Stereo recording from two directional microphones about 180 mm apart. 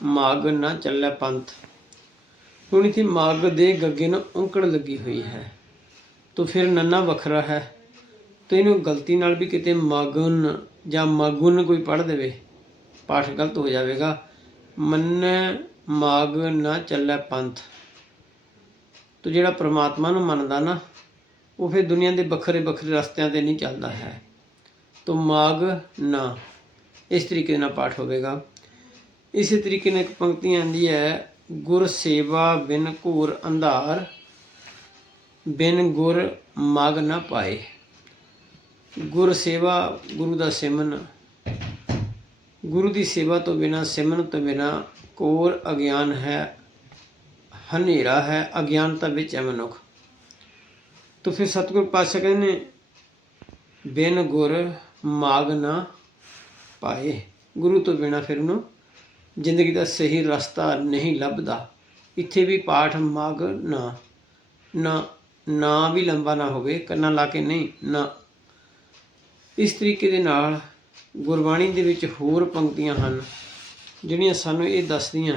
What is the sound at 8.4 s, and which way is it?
Speech, 5° right (ahead or behind).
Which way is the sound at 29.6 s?
5° right (ahead or behind).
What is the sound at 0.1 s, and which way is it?
Speech, 30° right (ahead or behind).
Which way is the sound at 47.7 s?
5° right (ahead or behind).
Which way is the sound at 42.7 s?
5° right (ahead or behind).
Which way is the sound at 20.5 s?
Centre (ahead or behind).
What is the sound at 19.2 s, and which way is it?
Speech, 5° right (ahead or behind).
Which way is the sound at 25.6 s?
5° right (ahead or behind).